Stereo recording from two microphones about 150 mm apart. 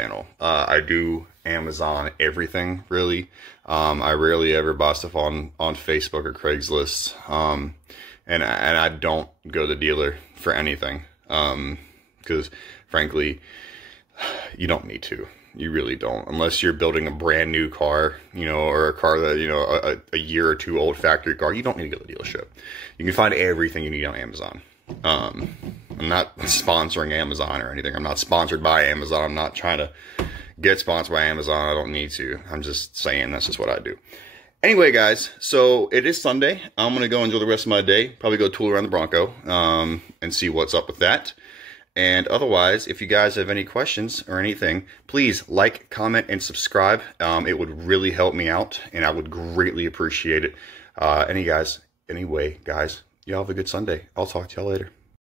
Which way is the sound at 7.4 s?
10° left (ahead or behind).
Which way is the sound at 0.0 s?
10° left (ahead or behind).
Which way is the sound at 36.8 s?
5° left (ahead or behind).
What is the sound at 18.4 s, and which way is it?
Speech, 5° left (ahead or behind).